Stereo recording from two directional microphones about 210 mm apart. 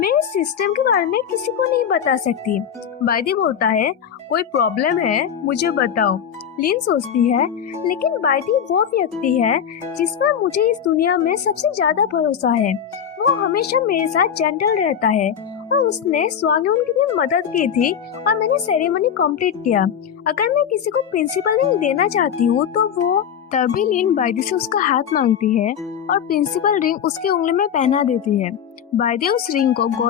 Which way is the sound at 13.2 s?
55° left (ahead or behind).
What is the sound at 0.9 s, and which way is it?
Speech, 45° left (ahead or behind).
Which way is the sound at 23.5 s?
40° left (ahead or behind).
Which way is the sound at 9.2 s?
40° left (ahead or behind).